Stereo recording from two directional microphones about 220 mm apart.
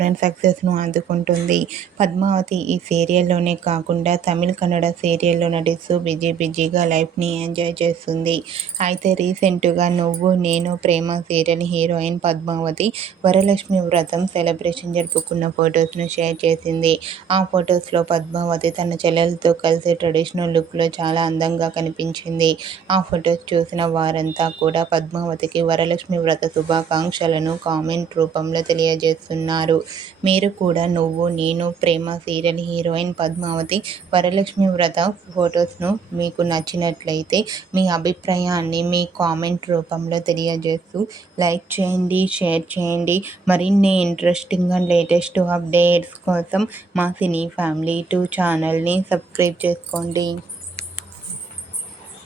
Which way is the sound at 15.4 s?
35° right (ahead or behind).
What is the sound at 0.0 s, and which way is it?
Speech, 35° right (ahead or behind).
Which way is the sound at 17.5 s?
25° right (ahead or behind).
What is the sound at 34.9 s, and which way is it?
Speech, 20° right (ahead or behind).